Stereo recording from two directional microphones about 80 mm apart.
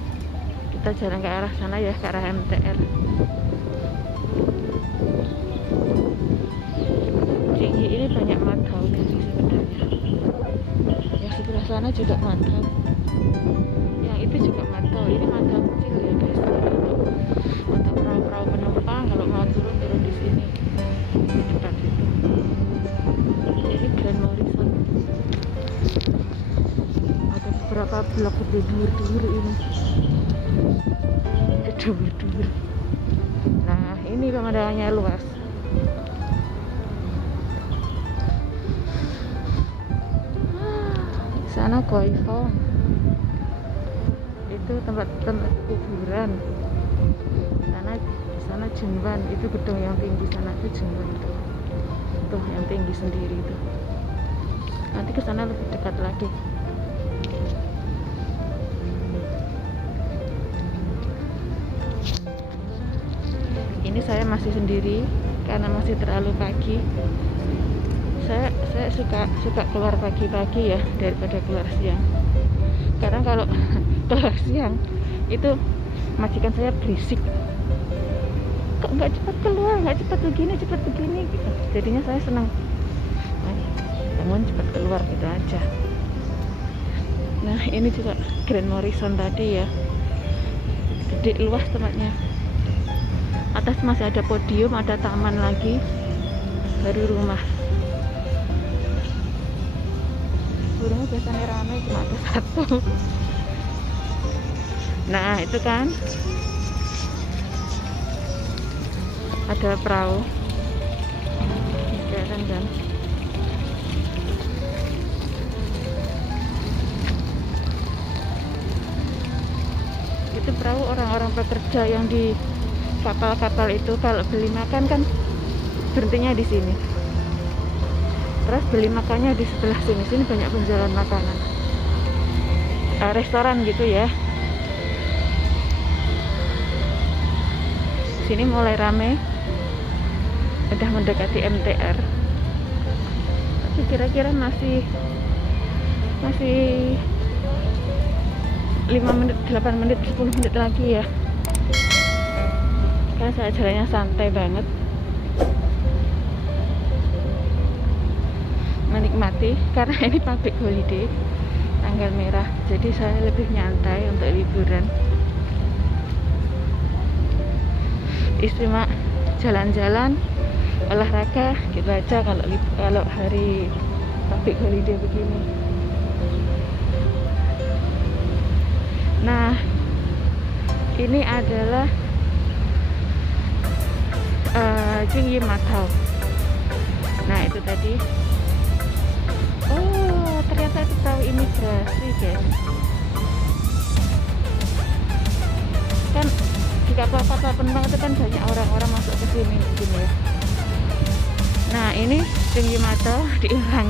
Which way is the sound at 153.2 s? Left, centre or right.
Centre.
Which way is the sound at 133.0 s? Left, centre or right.
Centre.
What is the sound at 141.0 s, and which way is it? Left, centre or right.
Speech, centre.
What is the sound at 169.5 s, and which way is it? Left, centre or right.
Speech, centre.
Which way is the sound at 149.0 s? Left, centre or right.
Centre.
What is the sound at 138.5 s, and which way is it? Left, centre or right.
Speech, centre.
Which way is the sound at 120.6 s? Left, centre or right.
Left.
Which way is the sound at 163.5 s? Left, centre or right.
Centre.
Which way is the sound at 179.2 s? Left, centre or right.
Centre.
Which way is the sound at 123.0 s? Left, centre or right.
Left.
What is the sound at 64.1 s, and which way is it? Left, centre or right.
Speech, left.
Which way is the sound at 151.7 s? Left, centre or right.
Centre.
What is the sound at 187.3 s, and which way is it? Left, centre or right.
Music, centre.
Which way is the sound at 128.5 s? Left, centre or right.
Centre.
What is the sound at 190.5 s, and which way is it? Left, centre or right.
Speech, centre.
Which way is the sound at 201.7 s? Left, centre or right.
Centre.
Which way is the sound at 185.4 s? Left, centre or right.
Centre.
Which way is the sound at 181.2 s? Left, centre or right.
Centre.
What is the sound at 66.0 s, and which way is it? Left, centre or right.
Speech, left.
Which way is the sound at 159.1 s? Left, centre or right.
Centre.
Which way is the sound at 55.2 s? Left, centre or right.
Centre.